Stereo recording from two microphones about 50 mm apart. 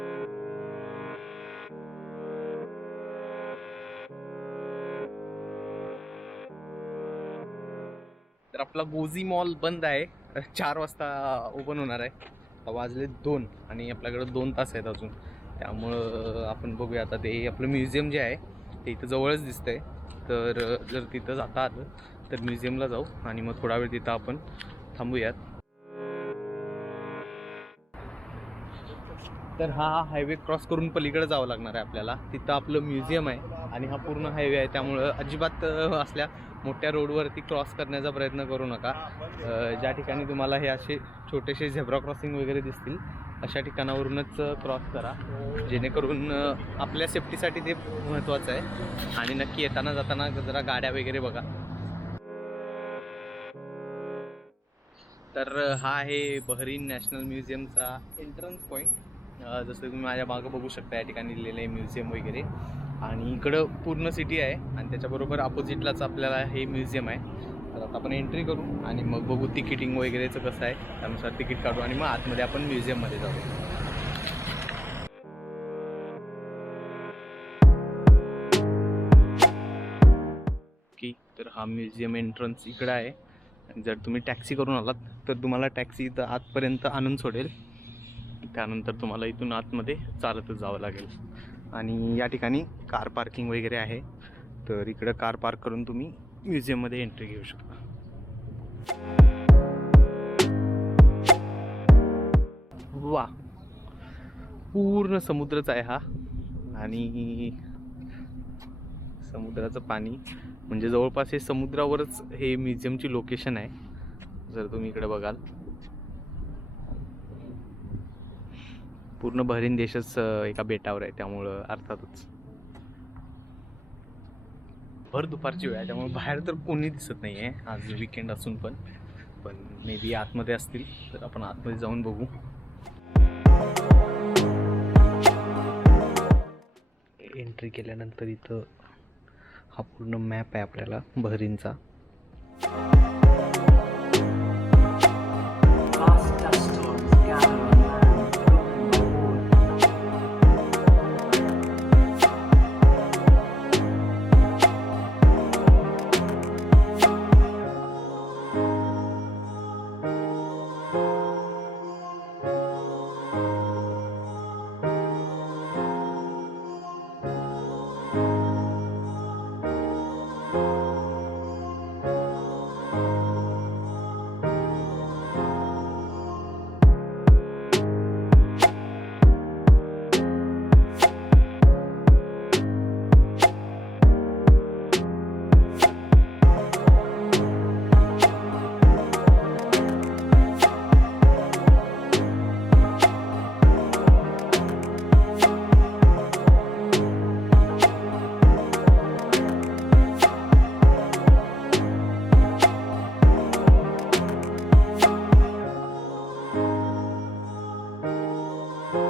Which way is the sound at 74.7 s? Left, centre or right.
Right.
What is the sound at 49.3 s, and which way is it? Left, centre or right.
Speech, centre.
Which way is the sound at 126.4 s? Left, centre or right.
Centre.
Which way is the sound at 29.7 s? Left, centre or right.
Centre.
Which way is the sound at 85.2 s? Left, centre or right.
Left.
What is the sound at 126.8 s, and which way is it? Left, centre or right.
Speech, centre.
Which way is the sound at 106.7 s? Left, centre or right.
Centre.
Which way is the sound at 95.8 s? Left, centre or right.
Left.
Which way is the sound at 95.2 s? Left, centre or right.
Centre.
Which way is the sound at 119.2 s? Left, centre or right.
Centre.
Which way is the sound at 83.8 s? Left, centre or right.
Left.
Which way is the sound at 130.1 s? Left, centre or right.
Centre.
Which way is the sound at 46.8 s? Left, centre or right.
Centre.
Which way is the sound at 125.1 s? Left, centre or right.
Centre.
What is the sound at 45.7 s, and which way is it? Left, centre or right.
Speech, centre.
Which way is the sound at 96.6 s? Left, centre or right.
Centre.